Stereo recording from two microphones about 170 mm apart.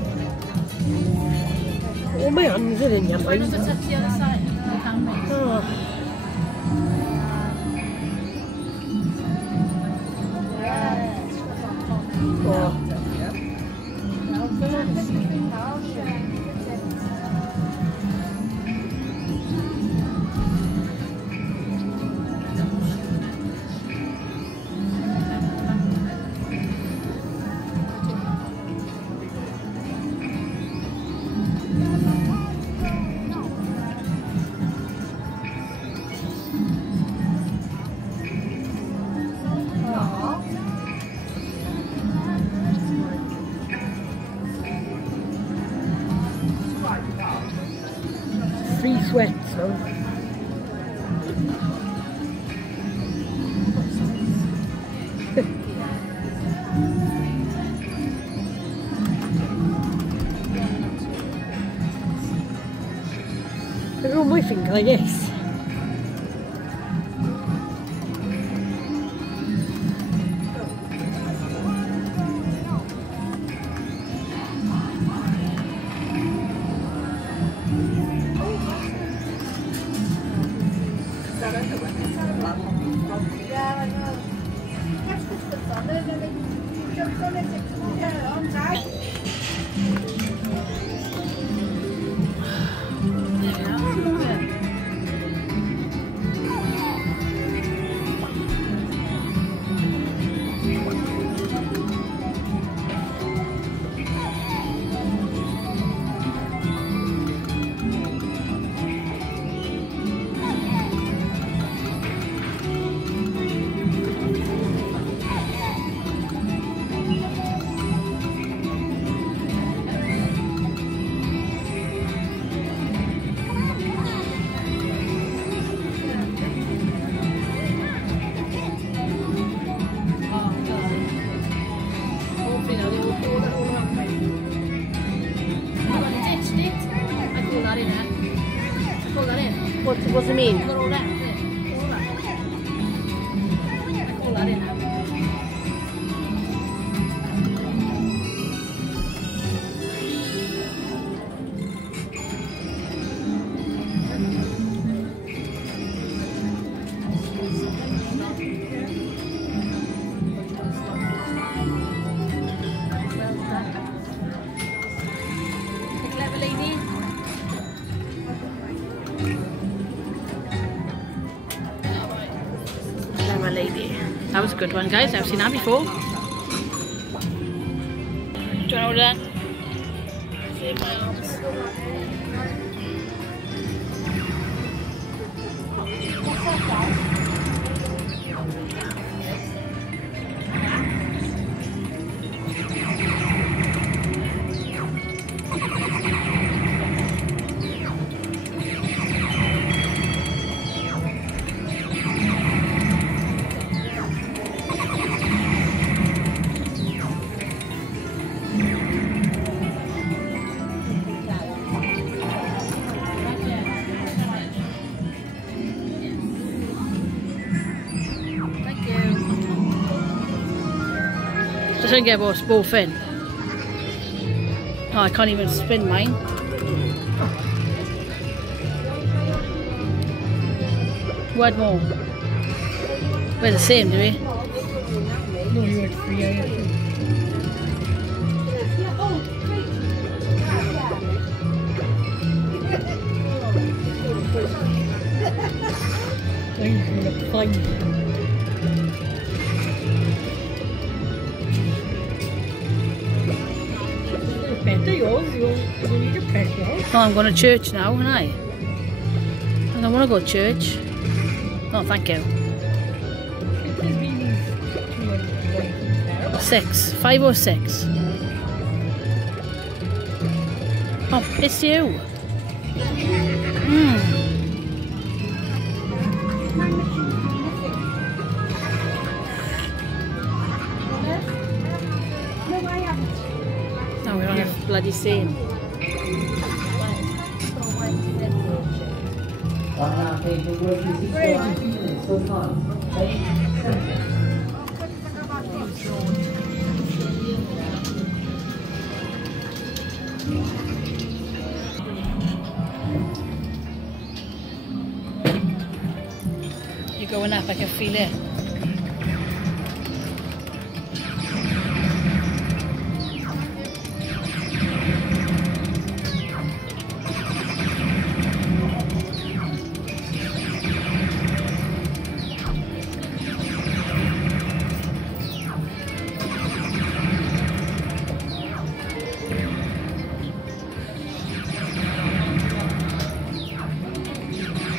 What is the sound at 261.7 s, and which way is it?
Speech, 20° right (ahead or behind).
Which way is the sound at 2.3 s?
15° left (ahead or behind).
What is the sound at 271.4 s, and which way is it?
Speech, 15° right (ahead or behind).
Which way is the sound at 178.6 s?
35° left (ahead or behind).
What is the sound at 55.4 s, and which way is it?
Speech, 20° left (ahead or behind).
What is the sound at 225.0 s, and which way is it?
Speech, 30° right (ahead or behind).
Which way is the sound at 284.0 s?
15° right (ahead or behind).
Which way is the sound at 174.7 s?
5° left (ahead or behind).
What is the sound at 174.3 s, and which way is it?
A man's voice, 10° right (ahead or behind).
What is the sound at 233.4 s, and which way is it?
Speech, 5° right (ahead or behind).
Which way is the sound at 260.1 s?
25° right (ahead or behind).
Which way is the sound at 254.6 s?
90° left.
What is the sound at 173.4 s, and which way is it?
Music, 5° left (ahead or behind).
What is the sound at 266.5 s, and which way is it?
Speech, 15° right (ahead or behind).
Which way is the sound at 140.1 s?
10° left (ahead or behind).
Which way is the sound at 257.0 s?
20° right (ahead or behind).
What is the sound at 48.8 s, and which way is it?
Speech, 30° left (ahead or behind).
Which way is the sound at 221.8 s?
5° right (ahead or behind).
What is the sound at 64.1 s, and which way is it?
Music, 25° left (ahead or behind).